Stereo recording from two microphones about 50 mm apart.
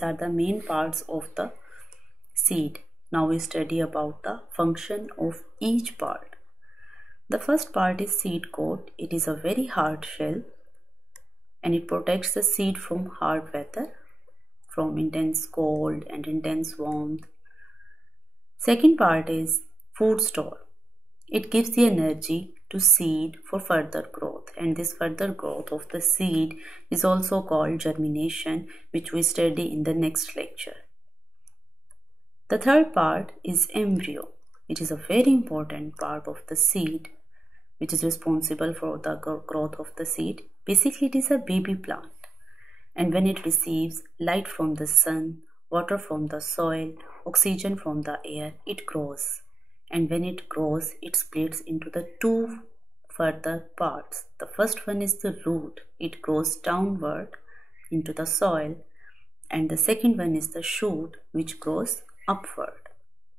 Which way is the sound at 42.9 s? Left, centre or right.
Centre.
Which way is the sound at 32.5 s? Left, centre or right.
Centre.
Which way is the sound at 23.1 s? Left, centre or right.
Centre.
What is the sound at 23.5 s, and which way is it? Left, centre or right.
Speech, centre.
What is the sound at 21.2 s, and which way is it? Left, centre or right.
Speech, centre.